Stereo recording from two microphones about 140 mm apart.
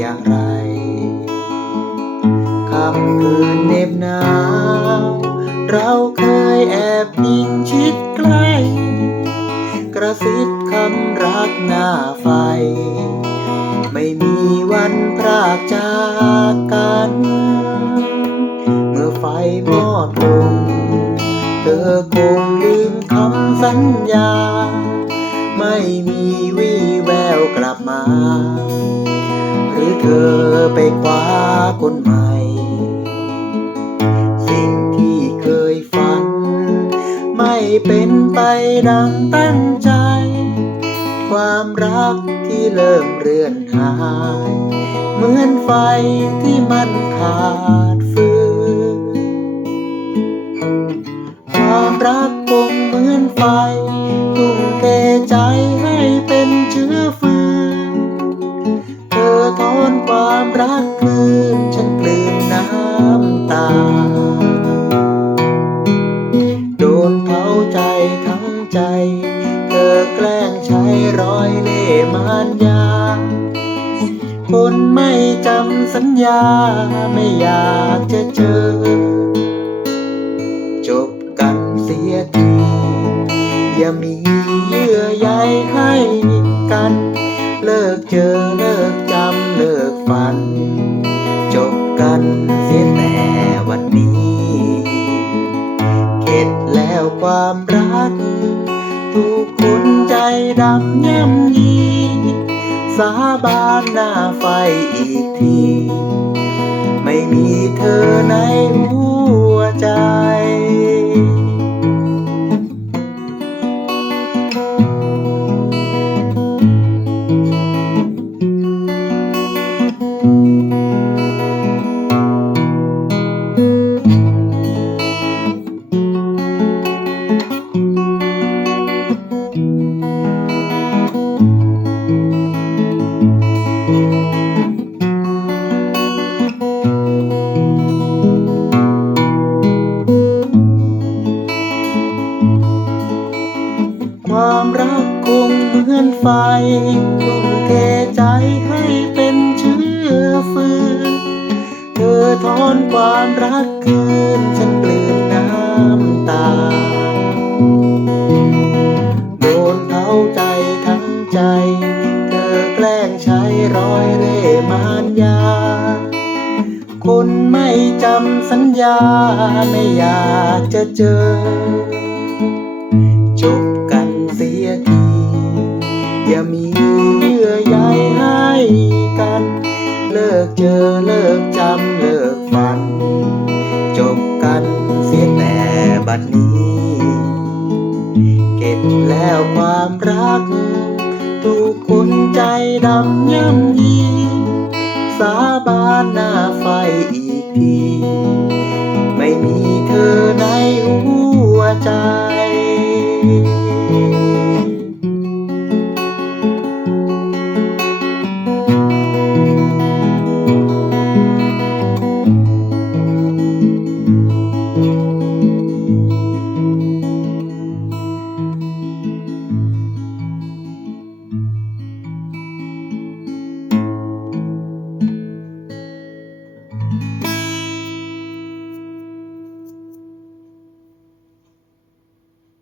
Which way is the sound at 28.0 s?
Centre (ahead or behind).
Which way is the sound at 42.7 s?
10° left (ahead or behind).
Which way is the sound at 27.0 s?
10° left (ahead or behind).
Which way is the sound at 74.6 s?
Centre (ahead or behind).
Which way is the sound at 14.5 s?
Centre (ahead or behind).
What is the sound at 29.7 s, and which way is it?
Music, 20° left (ahead or behind).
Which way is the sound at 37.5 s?
Centre (ahead or behind).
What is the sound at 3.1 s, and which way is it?
Music, 10° left (ahead or behind).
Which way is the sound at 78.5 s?
Centre (ahead or behind).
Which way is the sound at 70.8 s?
Centre (ahead or behind).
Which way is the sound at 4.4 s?
5° right (ahead or behind).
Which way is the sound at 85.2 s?
Centre (ahead or behind).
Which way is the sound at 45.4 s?
Centre (ahead or behind).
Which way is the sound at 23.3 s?
Centre (ahead or behind).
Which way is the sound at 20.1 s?
15° left (ahead or behind).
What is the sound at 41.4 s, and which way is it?
Music, 5° right (ahead or behind).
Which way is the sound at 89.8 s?
Centre (ahead or behind).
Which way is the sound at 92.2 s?
15° left (ahead or behind).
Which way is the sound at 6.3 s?
Centre (ahead or behind).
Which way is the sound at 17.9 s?
25° left (ahead or behind).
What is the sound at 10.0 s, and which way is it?
Music, centre (ahead or behind).